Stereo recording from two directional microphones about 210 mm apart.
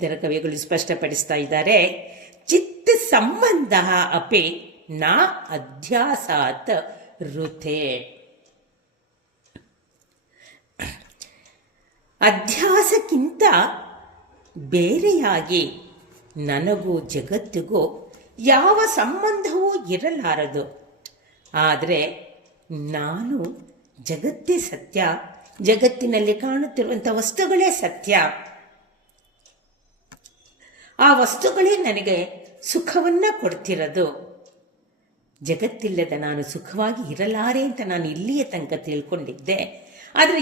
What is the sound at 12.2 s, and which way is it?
A woman's voice, 40° right (ahead or behind).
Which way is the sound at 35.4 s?
40° right (ahead or behind).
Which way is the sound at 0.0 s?
45° right (ahead or behind).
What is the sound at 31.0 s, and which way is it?
A woman's voice, 40° right (ahead or behind).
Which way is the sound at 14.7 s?
45° right (ahead or behind).